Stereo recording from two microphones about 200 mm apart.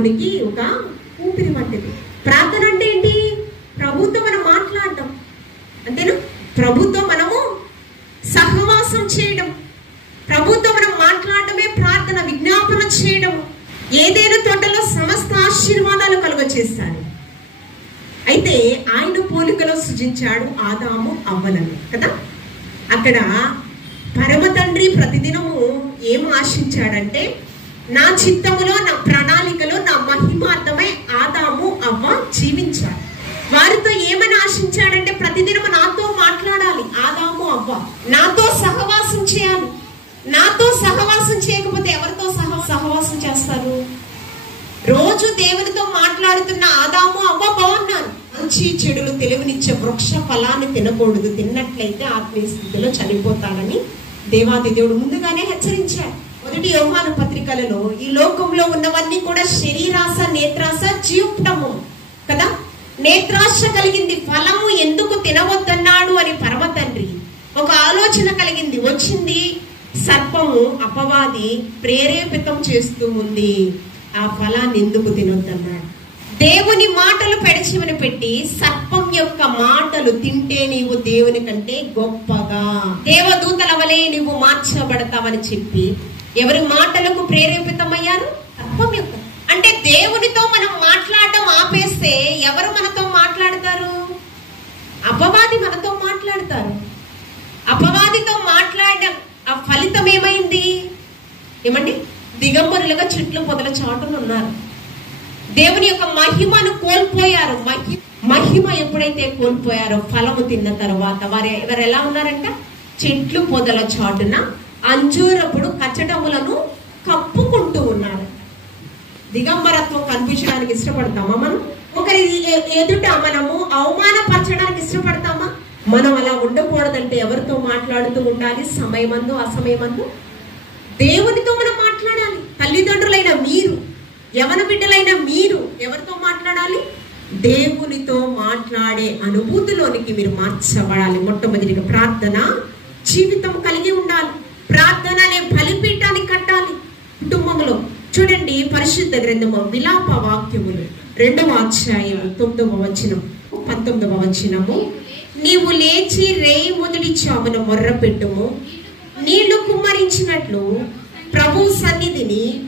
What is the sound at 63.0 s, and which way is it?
A woman's voice, 40° left (ahead or behind).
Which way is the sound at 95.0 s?
40° left (ahead or behind).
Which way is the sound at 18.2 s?
60° left (ahead or behind).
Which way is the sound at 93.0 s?
40° left (ahead or behind).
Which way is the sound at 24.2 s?
55° left (ahead or behind).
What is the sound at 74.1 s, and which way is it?
A woman's voice, 40° left (ahead or behind).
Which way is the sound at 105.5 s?
40° left (ahead or behind).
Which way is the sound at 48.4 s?
40° left (ahead or behind).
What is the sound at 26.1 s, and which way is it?
A woman's voice, 55° left (ahead or behind).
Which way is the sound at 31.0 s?
65° left (ahead or behind).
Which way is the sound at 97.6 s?
40° left (ahead or behind).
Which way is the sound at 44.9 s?
40° left (ahead or behind).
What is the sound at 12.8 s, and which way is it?
A woman's voice, 65° left (ahead or behind).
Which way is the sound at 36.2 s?
40° left (ahead or behind).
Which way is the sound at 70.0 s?
40° left (ahead or behind).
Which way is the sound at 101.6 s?
40° left (ahead or behind).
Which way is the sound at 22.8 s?
60° left (ahead or behind).